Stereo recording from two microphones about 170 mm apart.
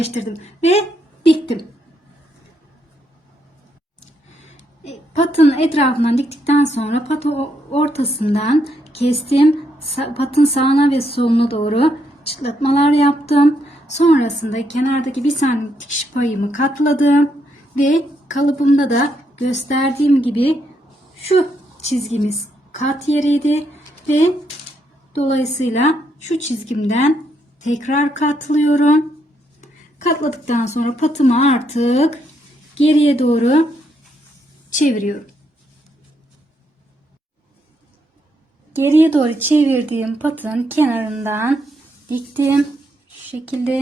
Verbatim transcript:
ve diktim. Patın etrafından diktikten sonra patı ortasından kestim. Patın sağına ve soluna doğru çıtlatmalar yaptım. Sonrasında kenardaki bir santim dikiş payımı katladım ve kalıbımda da gösterdiğim gibi şu çizgimiz kat yeriydi ve dolayısıyla şu çizgimden tekrar katlıyorum. Katladıktan sonra patımı artık geriye doğru çeviriyorum. Geriye doğru çevirdiğim patın kenarından diktim. Şu şekilde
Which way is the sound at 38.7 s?
15° right (ahead or behind).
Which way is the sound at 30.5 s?
45° left (ahead or behind).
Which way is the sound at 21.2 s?
35° left (ahead or behind).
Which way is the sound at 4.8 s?
40° left (ahead or behind).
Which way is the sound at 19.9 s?
35° left (ahead or behind).